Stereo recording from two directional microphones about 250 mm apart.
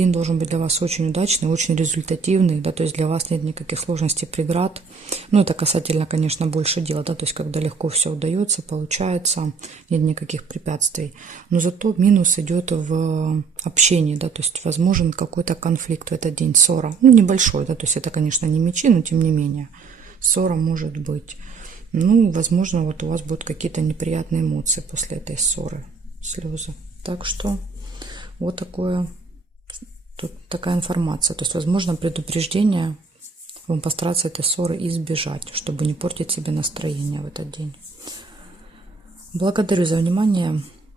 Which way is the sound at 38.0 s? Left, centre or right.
Centre.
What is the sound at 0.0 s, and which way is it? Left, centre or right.
Speech, right.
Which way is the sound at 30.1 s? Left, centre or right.
Centre.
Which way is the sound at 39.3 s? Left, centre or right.
Centre.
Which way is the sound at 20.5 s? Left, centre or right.
Right.